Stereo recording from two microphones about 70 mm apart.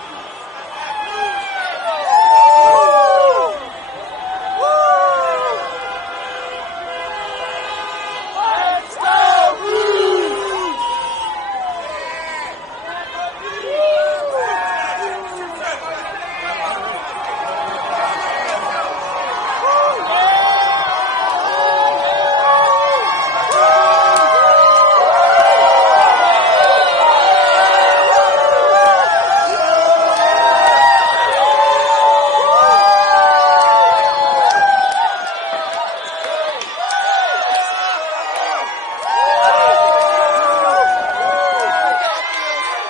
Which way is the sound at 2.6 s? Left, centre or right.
Right.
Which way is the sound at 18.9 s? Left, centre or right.
Right.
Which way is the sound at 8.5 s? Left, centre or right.
Right.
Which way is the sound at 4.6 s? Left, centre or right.
Right.